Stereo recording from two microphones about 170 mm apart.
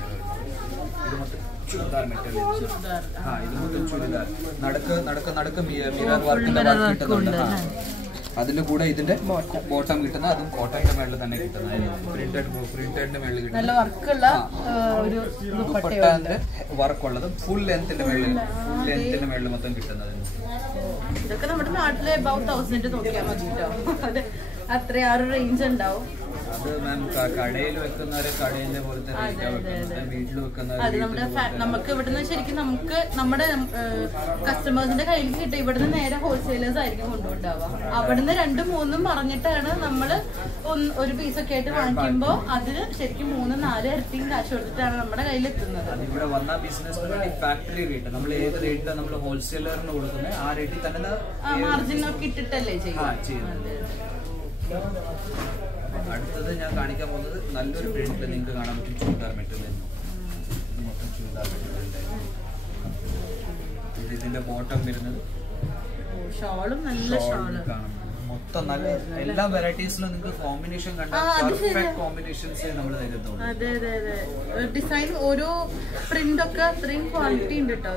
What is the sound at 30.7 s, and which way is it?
A woman's voice, 5° right (ahead or behind).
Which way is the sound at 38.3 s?
5° right (ahead or behind).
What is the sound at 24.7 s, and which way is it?
A woman's voice, 10° right (ahead or behind).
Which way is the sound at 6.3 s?
5° right (ahead or behind).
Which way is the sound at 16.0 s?
20° left (ahead or behind).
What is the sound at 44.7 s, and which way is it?
A woman's voice, 5° right (ahead or behind).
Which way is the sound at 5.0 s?
20° left (ahead or behind).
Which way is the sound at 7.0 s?
35° left (ahead or behind).